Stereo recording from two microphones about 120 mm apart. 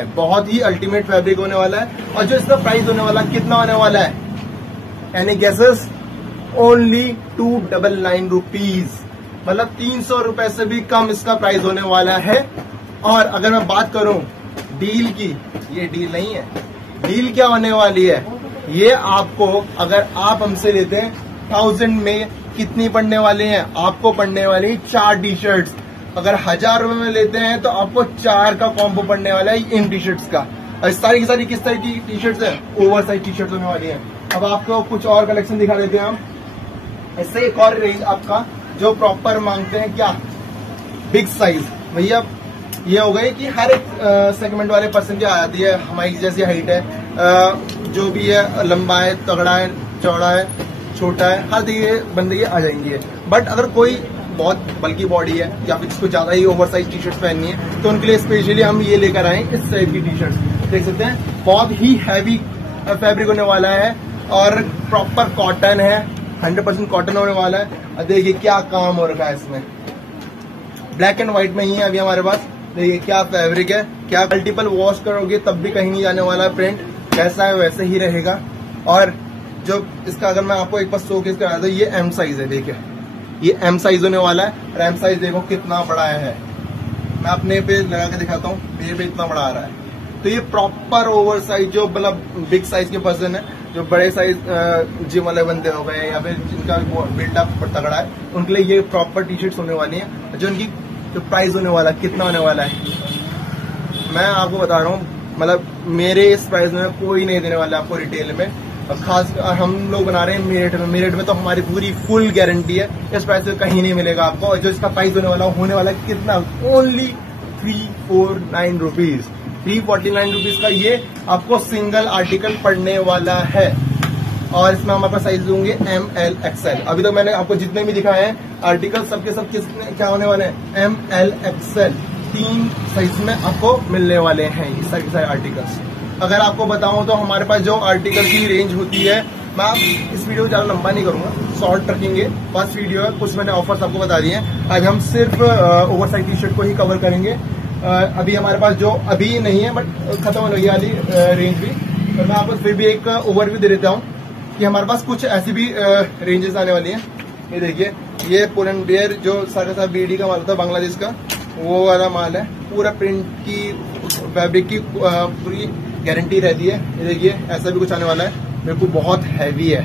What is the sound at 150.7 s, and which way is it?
A man's voice, 10° left (ahead or behind).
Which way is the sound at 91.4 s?
10° right (ahead or behind).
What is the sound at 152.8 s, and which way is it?
A man's voice, 15° left (ahead or behind).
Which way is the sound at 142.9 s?
20° left (ahead or behind).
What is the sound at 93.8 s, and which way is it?
A man's voice, 15° right (ahead or behind).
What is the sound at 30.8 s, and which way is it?
A man's voice, centre (ahead or behind).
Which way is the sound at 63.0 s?
15° left (ahead or behind).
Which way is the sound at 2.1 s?
15° left (ahead or behind).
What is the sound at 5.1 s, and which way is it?
A man's voice, 20° left (ahead or behind).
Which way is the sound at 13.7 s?
Centre (ahead or behind).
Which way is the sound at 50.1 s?
Centre (ahead or behind).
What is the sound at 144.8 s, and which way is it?
Speech, 15° left (ahead or behind).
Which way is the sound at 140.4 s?
15° left (ahead or behind).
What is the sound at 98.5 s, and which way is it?
A man's voice, 15° left (ahead or behind).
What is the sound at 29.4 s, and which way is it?
A man's voice, 5° left (ahead or behind).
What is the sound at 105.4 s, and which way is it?
Speech, centre (ahead or behind).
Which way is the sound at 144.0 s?
Centre (ahead or behind).